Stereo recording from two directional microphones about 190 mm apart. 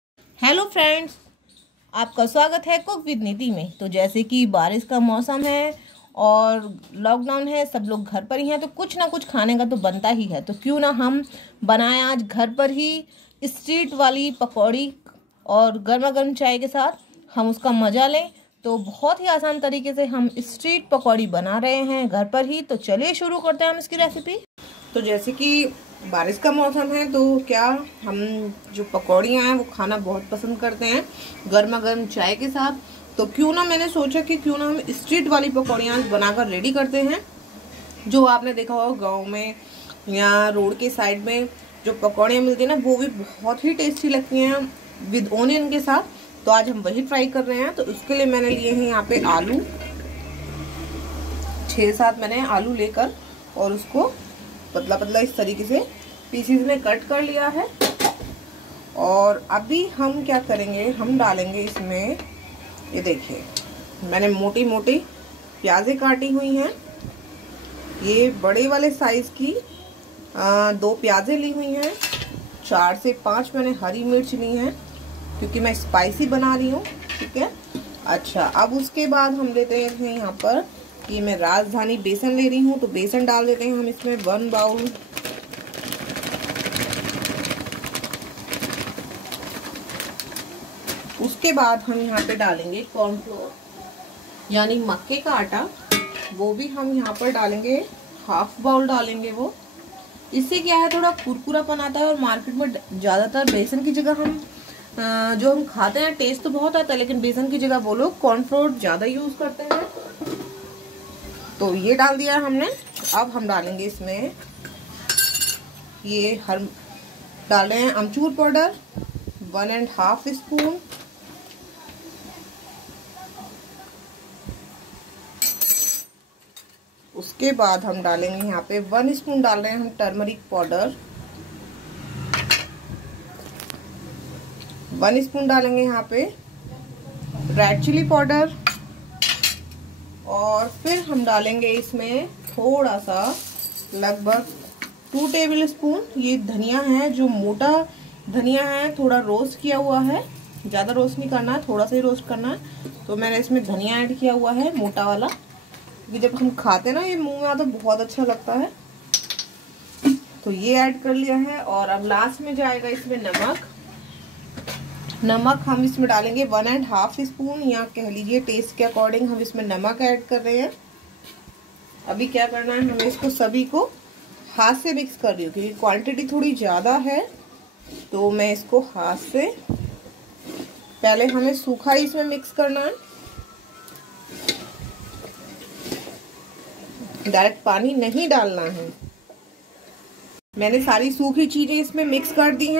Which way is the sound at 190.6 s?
35° right (ahead or behind).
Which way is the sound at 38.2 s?
30° right (ahead or behind).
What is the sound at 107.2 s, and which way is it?
Speech, 20° right (ahead or behind).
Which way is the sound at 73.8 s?
20° right (ahead or behind).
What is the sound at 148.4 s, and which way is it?
A woman's voice, 30° right (ahead or behind).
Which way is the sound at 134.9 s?
40° right (ahead or behind).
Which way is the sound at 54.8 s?
40° right (ahead or behind).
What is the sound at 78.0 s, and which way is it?
A woman's voice, 15° right (ahead or behind).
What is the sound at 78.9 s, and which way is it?
Speech, 40° right (ahead or behind).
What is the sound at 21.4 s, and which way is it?
Speech, 20° left (ahead or behind).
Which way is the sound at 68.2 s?
30° right (ahead or behind).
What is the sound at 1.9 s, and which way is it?
A woman's voice, 30° left (ahead or behind).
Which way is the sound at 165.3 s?
30° right (ahead or behind).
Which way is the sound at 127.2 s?
30° right (ahead or behind).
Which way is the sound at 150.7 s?
30° right (ahead or behind).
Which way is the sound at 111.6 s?
25° right (ahead or behind).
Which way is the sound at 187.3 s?
40° right (ahead or behind).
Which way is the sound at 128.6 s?
45° right (ahead or behind).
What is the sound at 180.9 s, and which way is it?
Speech, 25° right (ahead or behind).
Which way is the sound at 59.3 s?
25° right (ahead or behind).